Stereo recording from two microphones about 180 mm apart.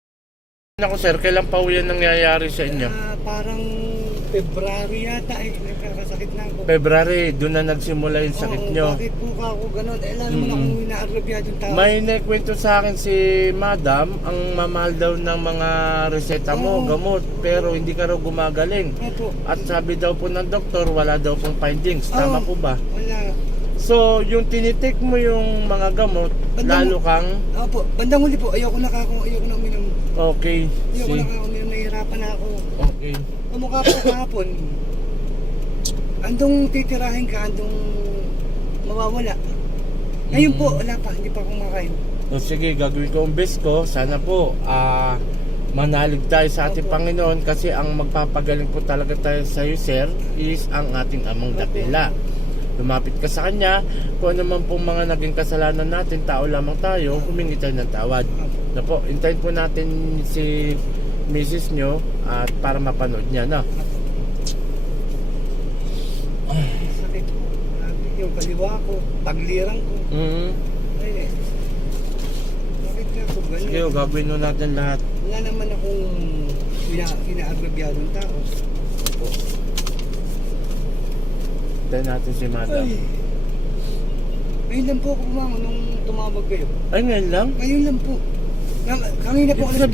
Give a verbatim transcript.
Ako sir, kailan pa yan nangyayari sa inyo? Uh, parang February yata eh, nagkakasakit na ako. February, doon na nagsimula yung sakit Oo, nyo. Bakit po ka ako ganun? Eh, lalo mm-hmm. naman akong inaagrabyado yung tao. May naikwento sa akin si madam, ang mamahal daw ng mga reseta mo, Oo. gamot, pero hindi ka raw gumagaling. Opo. At sabi daw po ng doktor, wala daw pong findings. Tama Oo. po ba? Wala. So, yung tinitik mo yung mga gamot, bandang, lalo kang... Opo, bandang huli po, ayoko na kako, ayoko na uminom. Okay. Ayoko na kako uminom, nahihirapan na ako. Okay. Kamukha po kahapon, andong titirahin ka, andong mawawala. Ngayon mm-hmm. po, wala pa, hindi pa akong makain. So, sige, gagawin ko ang best ko. Sana po, ah... Uh, manalig tayo sa ating Opo. Panginoon kasi ang magpapagaling po talaga tayo sa iyo, sir, is ang ating amang dakila. Lumapit ka sa Kanya, kung ano man pong mga naging kasalanan natin, tao lamang tayo, humingi tayo ng tawad. Na po, hintayin po natin si misis nyo at para mapanood niya, no? Sakit po. Yung kaliwa ko, taglirang ko. Mm-hmm. Ay, eh. Bakit ka ako ganun? Sige, gagawin mo natin lahat. Wala naman akong ina-agrabyadong tao. Opo. Tayo natin si madam. Ay, ngayon lang po ako bumangon nung tumawag kayo. Ay, ngayon lang? Ngayon lang po. Kanina po.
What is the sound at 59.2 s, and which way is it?
Speech, 20° right (ahead or behind).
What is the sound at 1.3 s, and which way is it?
Speech, 20° right (ahead or behind).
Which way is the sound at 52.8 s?
20° right (ahead or behind).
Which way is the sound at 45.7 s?
35° right (ahead or behind).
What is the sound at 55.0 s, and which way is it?
Speech, 25° right (ahead or behind).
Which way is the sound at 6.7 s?
20° right (ahead or behind).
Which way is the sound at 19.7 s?
20° right (ahead or behind).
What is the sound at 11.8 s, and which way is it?
Speech, 25° right (ahead or behind).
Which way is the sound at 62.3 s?
20° right (ahead or behind).